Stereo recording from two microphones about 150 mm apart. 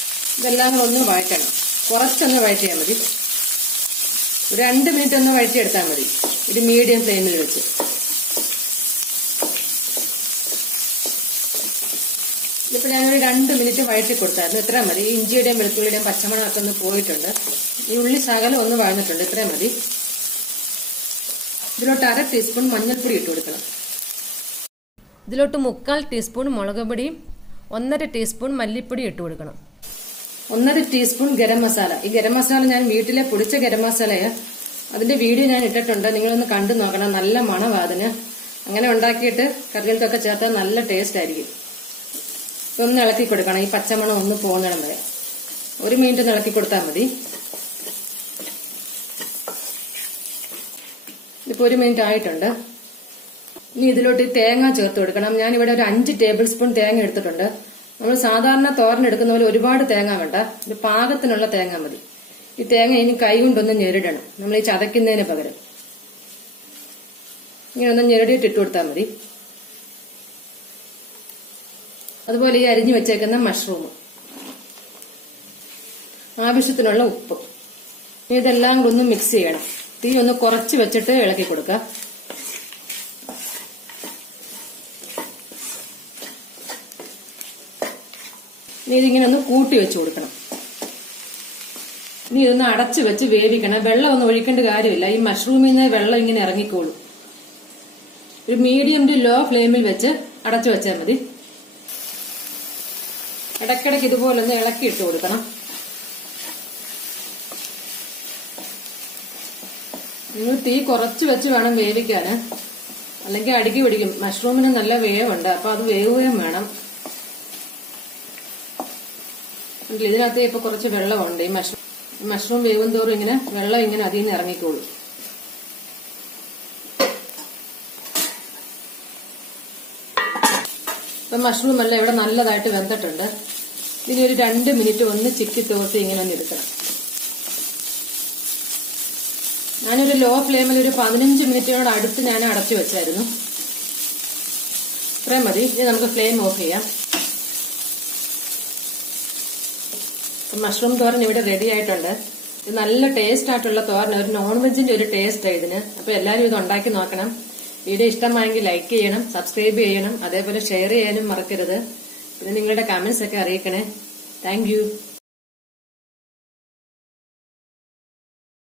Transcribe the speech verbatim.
ഇതെല്ലാം ഒന്ന് വഴറ്റണം. കുറച്ചൊന്ന് വഴറ്റിയാൽ മതി. ഒരു രണ്ട് മിനിറ്റ് ഒന്ന് വഴറ്റിയെടുത്താൽ മതി. ഒരു മീഡിയം ഫ്ലെയിമിൽ വെച്ച്. ഇതിപ്പോൾ ഞാനൊരു രണ്ട് മിനിറ്റ് വഴറ്റി കൊടുത്തായിരുന്നു. ഇത്രയും മതി. ഇഞ്ചിയുടെയും വെളുത്തുള്ളിയുടെയും പച്ചമണമൊക്കെ ഒന്ന് പോയിട്ടുണ്ട്. ഈ ഉള്ളി ശകലം ഒന്ന് വഴന്നിട്ടുണ്ട്. ഇത്രയും മതി. ഇതിലോട്ട് അര ടീസ്പൂൺ മഞ്ഞൾപ്പൊടി ഇട്ട് കൊടുക്കണം. ഇതിലോട്ട് മുക്കാൽ ടീസ്പൂൺ മുളക് പൊടിയും ഒന്നര ടീസ്പൂൺ മല്ലിപ്പൊടി ഇട്ട് കൊടുക്കണം. ഒന്നര ടീസ്പൂൺ ഗരം മസാല. ഈ ഗരം മസാല ഞാൻ വീട്ടിലെ പൊടിച്ച ഗരം മസാലയാണ്. അതിന്റെ വീഡിയോ ഞാൻ ഇട്ടിട്ടുണ്ട്. നിങ്ങളൊന്ന് കണ്ടു നോക്കണം. നല്ല മണമാണ് അതിന്. അങ്ങനെ ഉണ്ടാക്കിയിട്ട് കറികൾക്കൊക്കെ ചേർത്താൽ നല്ല ടേസ്റ്റ് ആയിരിക്കും. ഒന്ന് ഇളക്കി കൊടുക്കണം. ഈ പച്ചമണം ഒന്ന് പോകുന്നിടം വരെ ഒരു മിനിറ്റ് ഒന്ന് ഇളക്കി കൊടുത്താൽ മതി. ഇപ്പൊ ഒരു മിനിറ്റ് ആയിട്ടുണ്ട്. ഇനി ഇതിലോട്ട് തേങ്ങ ചേർത്ത് കൊടുക്കണം. ഞാനിവിടെ ഒരു അഞ്ച് ടേബിൾ സ്പൂൺ തേങ്ങ എടുത്തിട്ടുണ്ട്. നമ്മൾ സാധാരണ തോരൻ എടുക്കുന്ന പോലെ ഒരുപാട് തേങ്ങ വേണ്ട. ഒരു പാകത്തിനുള്ള തേങ്ങ മതി. ഈ തേങ്ങ ഇനി കൈ കൊണ്ടൊന്ന് ഞെരിടണം. നമ്മൾ ഈ ചതയ്ക്കുന്നതിന് പകരം ഇങ്ങനെ ഒന്ന് ഞെരടിയിട്ട് ഇട്ട് കൊടുത്താൽ മതി. അതുപോലെ ഈ അരിഞ്ഞു വെച്ചേക്കുന്ന മഷ്റൂം, ആവശ്യത്തിനുള്ള ഉപ്പ്, ഇതെല്ലാം കൂടെ ഒന്ന് മിക്സ് ചെയ്യണം. തീ ഒന്ന് കുറച്ച് വെച്ചിട്ട് ഇളക്കി കൊടുക്കുക. ഇനി ഇതിങ്ങനെ ഒന്ന് കൂട്ടി വെച്ച് കൊടുക്കണം. ഇനി ഇതൊന്ന് അടച്ചു വെച്ച് വേവിക്കണം. വെള്ളം ഒന്നും ഒഴിക്കേണ്ട കാര്യമില്ല. ഈ മഷ്റൂമിൽ നിന്ന് വെള്ളം ഇങ്ങനെ ഇറങ്ങിക്കോളും. ഒരു മീഡിയം ടു ലോ ഫ്ലെയിമിൽ വെച്ച് അടച്ചു വെച്ചാൽ മതി. ഇടയ്ക്കിടയ്ക്ക് ഇതുപോലെ ഒന്ന് ഇളക്കി ഇട്ട് കൊടുക്കണം. നിങ്ങൾ തീ കുറച്ച് വെച്ച് വേണം വേവിക്കാന്, അല്ലെങ്കിൽ അടുക്കി പിടിക്കും. മഷ്റൂമിന് നല്ല വേവുണ്ട്, അപ്പൊ അത് വേവുകയും വേണം. ഇതിനകത്ത് ഇപ്പൊ കുറച്ച് വെള്ളമുണ്ട്. ഈ മഷ്റൂം മഷ്റൂം വേവും തോറും ഇങ്ങനെ വെള്ളം ഇങ്ങനെ അതിൽ നിന്ന് ഇറങ്ങിക്കോളും. ഇപ്പൊ മഷ്റൂം എല്ലാം ഇവിടെ നല്ലതായിട്ട് വെന്തിട്ടുണ്ട്. ഇനി ഒരു രണ്ട് മിനിറ്റ് ഒന്ന് ചിക്കി തോർത്തി ഇങ്ങനെ ഒന്ന് എടുക്കണം. ഞാനൊരു ലോ ഫ്ലെയിമിൽ ഒരു പതിനഞ്ച് മിനിറ്റിനോട് അടുത്ത് ഞാൻ അടച്ചു വെച്ചായിരുന്നു. ഇത്രയും മതി. ഇനി നമുക്ക് ഫ്ലെയിം ഓഫ് ചെയ്യാം. മഷ്റൂം തോരൻ ഇവിടെ റെഡി ആയിട്ടുണ്ട്. ഇത് നല്ല ടേസ്റ്റ് ആയിട്ടുള്ള തോരൻ, ഒരു നോൺ വെജിന്റെ ഒരു ടേസ്റ്റ് ഇതിന്. അപ്പൊ എല്ലാവരും ഇത് ഉണ്ടാക്കി നോക്കണം. വീഡിയോ ഇഷ്ടമായെങ്കിൽ ലൈക്ക് ചെയ്യണം, സബ്സ്ക്രൈബ് ചെയ്യണം, അതേപോലെ ഷെയർ ചെയ്യാനും മറക്കരുത്. പിന്നെ നിങ്ങളുടെ കമന്റ്സ് ഒക്കെ അറിയിക്കണേ. Thank you.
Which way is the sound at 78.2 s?
50° left (ahead or behind).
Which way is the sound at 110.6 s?
35° left (ahead or behind).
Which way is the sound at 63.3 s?
80° left.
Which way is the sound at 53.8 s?
65° left (ahead or behind).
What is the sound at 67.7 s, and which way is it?
A woman's voice, 70° left (ahead or behind).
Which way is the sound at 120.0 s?
40° left (ahead or behind).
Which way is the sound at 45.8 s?
60° left (ahead or behind).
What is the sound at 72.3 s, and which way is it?
Speech, 65° left (ahead or behind).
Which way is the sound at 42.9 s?
60° left (ahead or behind).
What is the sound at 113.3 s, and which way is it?
Speech, 40° left (ahead or behind).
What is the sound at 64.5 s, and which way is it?
A woman's voice, 70° left (ahead or behind).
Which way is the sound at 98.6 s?
40° left (ahead or behind).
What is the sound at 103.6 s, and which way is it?
A woman's voice, 35° left (ahead or behind).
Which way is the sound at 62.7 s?
75° left (ahead or behind).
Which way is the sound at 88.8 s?
55° left (ahead or behind).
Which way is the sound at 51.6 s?
55° left (ahead or behind).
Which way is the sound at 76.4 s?
55° left (ahead or behind).